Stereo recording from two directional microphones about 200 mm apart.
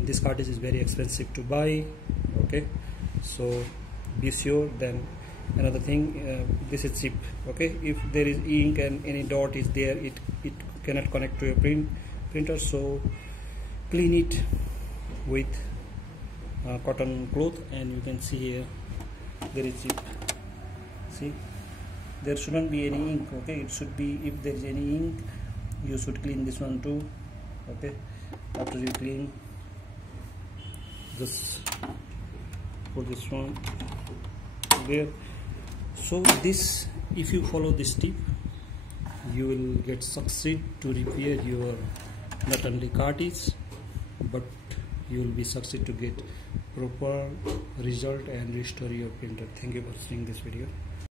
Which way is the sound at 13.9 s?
10° left (ahead or behind).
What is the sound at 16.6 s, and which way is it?
A man's voice, 10° left (ahead or behind).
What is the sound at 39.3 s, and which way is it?
Speech, 15° left (ahead or behind).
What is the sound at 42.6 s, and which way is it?
Speech, 25° left (ahead or behind).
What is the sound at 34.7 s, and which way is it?
Computer keyboard, 10° left (ahead or behind).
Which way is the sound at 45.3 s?
25° left (ahead or behind).